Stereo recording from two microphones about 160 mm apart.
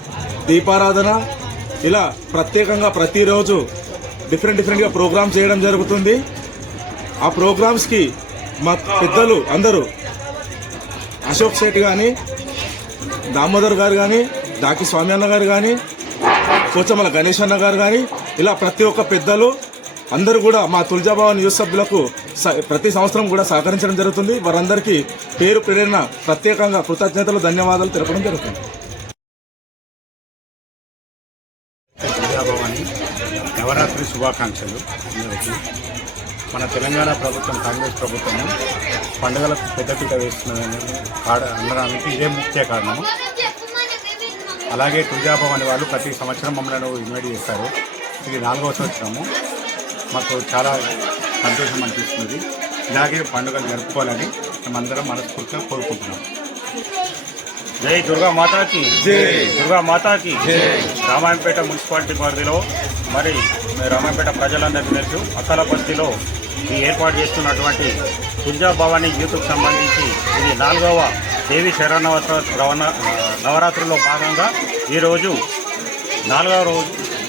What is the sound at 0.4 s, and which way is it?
Speech, 40° left (ahead or behind).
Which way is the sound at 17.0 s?
45° left (ahead or behind).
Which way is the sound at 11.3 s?
45° left (ahead or behind).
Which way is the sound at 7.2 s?
40° left (ahead or behind).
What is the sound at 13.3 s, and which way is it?
Speech, 35° left (ahead or behind).